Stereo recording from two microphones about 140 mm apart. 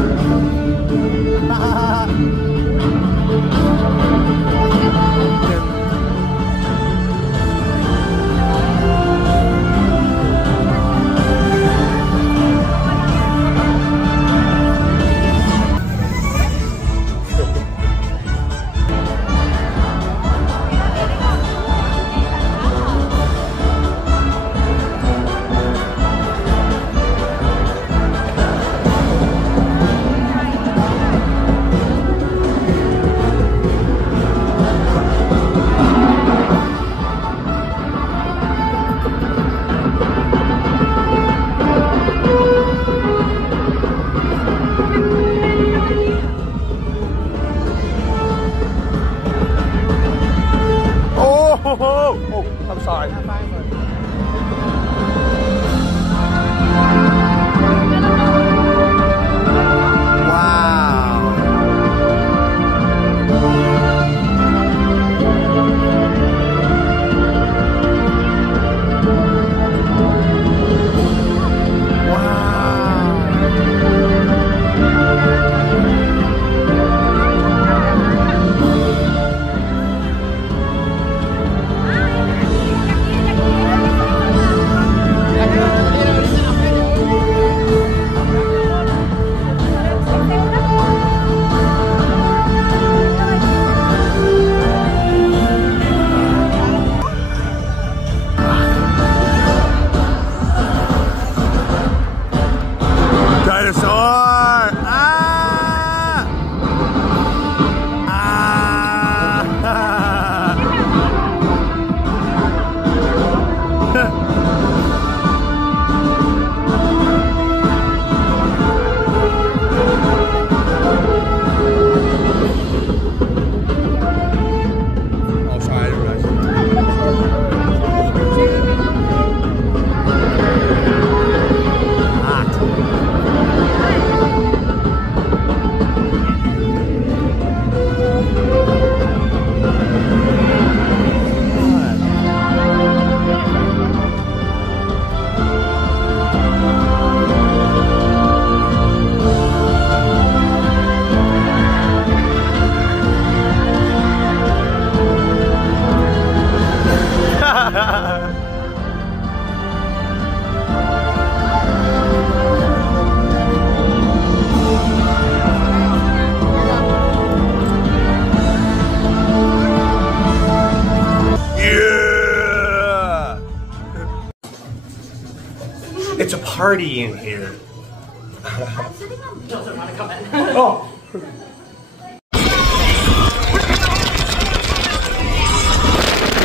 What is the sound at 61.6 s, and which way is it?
Music, 30° right (ahead or behind).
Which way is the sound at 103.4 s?
20° left (ahead or behind).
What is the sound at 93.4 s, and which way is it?
Music, 25° right (ahead or behind).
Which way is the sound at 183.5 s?
Centre (ahead or behind).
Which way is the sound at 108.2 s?
20° left (ahead or behind).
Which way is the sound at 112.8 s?
25° right (ahead or behind).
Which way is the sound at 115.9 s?
30° right (ahead or behind).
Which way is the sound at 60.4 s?
35° left (ahead or behind).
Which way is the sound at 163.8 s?
30° right (ahead or behind).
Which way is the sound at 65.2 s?
35° right (ahead or behind).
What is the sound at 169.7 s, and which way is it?
Music, 10° right (ahead or behind).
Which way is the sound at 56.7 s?
35° right (ahead or behind).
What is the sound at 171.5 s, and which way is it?
Music, centre (ahead or behind).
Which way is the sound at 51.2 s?
30° left (ahead or behind).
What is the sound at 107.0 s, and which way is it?
Music, 30° right (ahead or behind).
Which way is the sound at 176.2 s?
Centre (ahead or behind).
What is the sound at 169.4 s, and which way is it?
Music, 30° right (ahead or behind).